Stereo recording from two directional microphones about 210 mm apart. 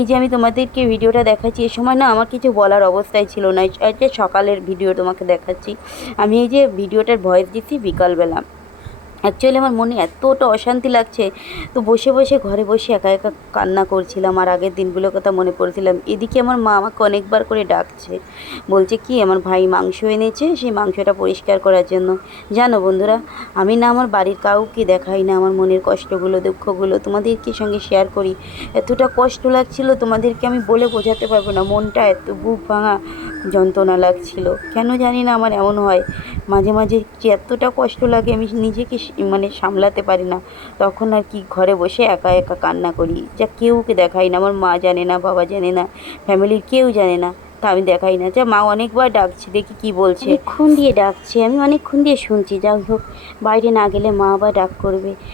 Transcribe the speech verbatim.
এই যে আমি তোমাদেরকে ভিডিওটা দেখাচ্ছি, এই সময় না আমার কিছু বলার অবস্থায় ছিল না। এটা সকালের ভিডিও তোমাকে দেখাচ্ছি। আমি এই যে ভিডিওটার ভয়েস দিচ্ছি বিকালবেলা। অ্যাকচুয়ালি আমার মনে এতটা অশান্তি লাগছে, তো বসে বসে ঘরে বসে একা একা কান্না করছিলাম আর আগের দিনগুলোর কথা মনে পড়ছিলাম। এদিকে আমার মা আমাকে অনেকবার করে ডাকছে, বলছে কি আমার ভাই মাংস এনেছে, সেই মাংসটা পরিষ্কার করার জন্য। জানো বন্ধুরা, আমি না আমার বাড়ির কাউকে দেখাই না আমার মনের কষ্টগুলো দুঃখগুলো, তোমাদেরকে সঙ্গে শেয়ার করি। এতটা কষ্ট লাগছিল তোমাদেরকে আমি বলে বোঝাতে পারবো না। মনটা এত বুক ভাঙা যন্ত্রণা লাগছিল, কেন জানি না আমার এমন হয় মাঝে মাঝে, যে এতটা কষ্ট লাগে আমি নিজেকে মানে সামলাতে পারি না। তখন আর কি ঘরে বসে একা একা কান্না করি, যা কেউকে দেখাই না। আমার মা জানে না, বাবা জানে না, ফ্যামিলির কেউ জানে না, তা আমি দেখাই না। যা মা অনেকবার ডাকছে, দেখি কি বলছে, অনেকক্ষণ দিয়ে ডাকছে, আমি অনেকক্ষণ দিয়ে শুনছি। যাই হোক, বাইরে না গেলে মা আবার ডাক করবে।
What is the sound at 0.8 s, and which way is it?
Speech, 30° left (ahead or behind).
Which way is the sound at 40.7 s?
30° left (ahead or behind).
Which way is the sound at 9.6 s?
30° left (ahead or behind).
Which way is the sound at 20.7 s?
30° left (ahead or behind).